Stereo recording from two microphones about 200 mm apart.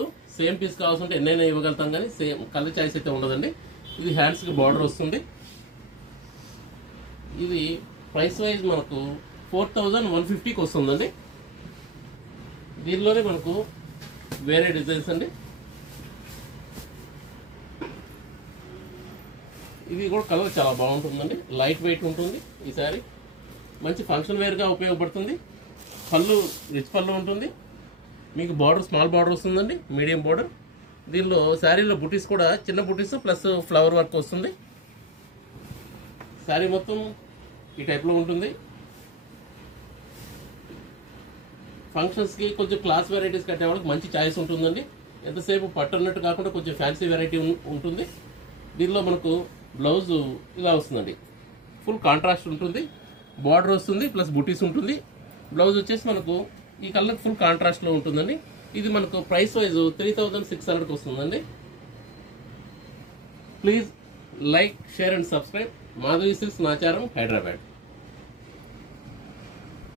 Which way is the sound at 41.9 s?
30° left (ahead or behind).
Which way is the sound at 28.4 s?
40° left (ahead or behind).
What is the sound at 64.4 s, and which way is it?
Speech, 50° left (ahead or behind).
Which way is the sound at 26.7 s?
45° left (ahead or behind).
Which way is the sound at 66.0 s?
25° left (ahead or behind).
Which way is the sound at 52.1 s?
45° left (ahead or behind).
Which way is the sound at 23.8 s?
35° left (ahead or behind).